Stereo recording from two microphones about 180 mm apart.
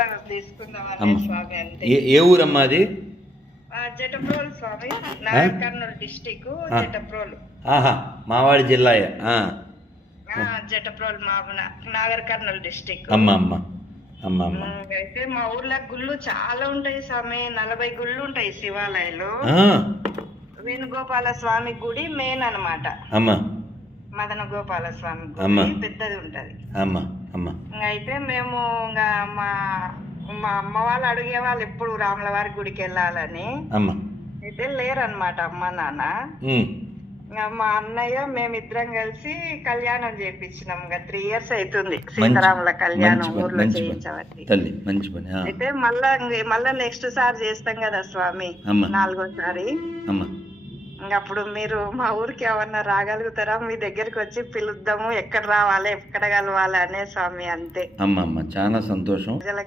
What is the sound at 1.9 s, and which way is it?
A man's voice, centre (ahead or behind).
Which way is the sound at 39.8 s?
5° right (ahead or behind).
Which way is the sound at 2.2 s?
15° right (ahead or behind).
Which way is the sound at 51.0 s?
Centre (ahead or behind).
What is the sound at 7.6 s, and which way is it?
A man's voice, 15° right (ahead or behind).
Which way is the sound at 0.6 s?
35° left (ahead or behind).